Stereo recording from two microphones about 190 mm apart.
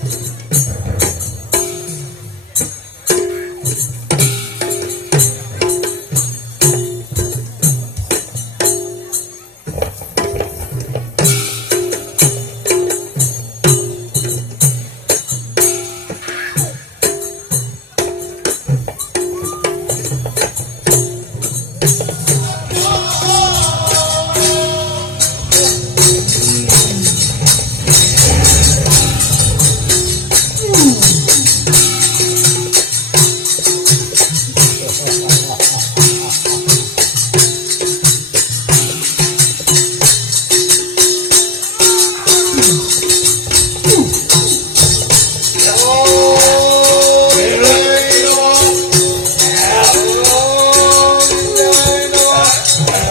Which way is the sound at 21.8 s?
60° right (ahead or behind).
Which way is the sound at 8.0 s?
60° right (ahead or behind).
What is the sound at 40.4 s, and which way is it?
Music, 55° right (ahead or behind).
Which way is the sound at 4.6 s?
60° right (ahead or behind).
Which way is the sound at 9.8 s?
60° right (ahead or behind).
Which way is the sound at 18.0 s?
60° right (ahead or behind).